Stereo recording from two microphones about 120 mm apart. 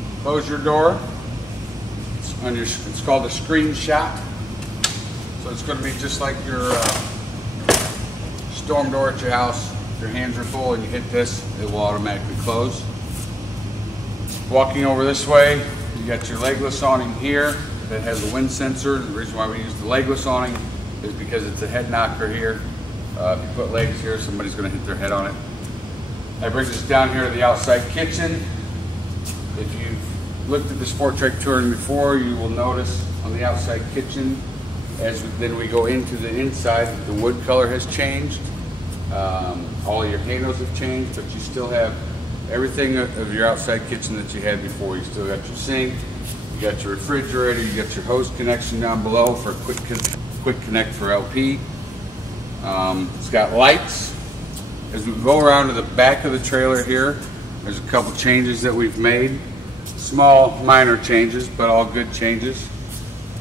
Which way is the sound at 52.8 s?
10° right (ahead or behind).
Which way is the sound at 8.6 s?
5° right (ahead or behind).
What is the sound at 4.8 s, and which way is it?
Tick-tock, 5° left (ahead or behind).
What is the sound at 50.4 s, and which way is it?
Speech, 20° right (ahead or behind).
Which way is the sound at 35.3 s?
15° right (ahead or behind).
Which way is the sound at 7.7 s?
Centre (ahead or behind).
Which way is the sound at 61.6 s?
25° right (ahead or behind).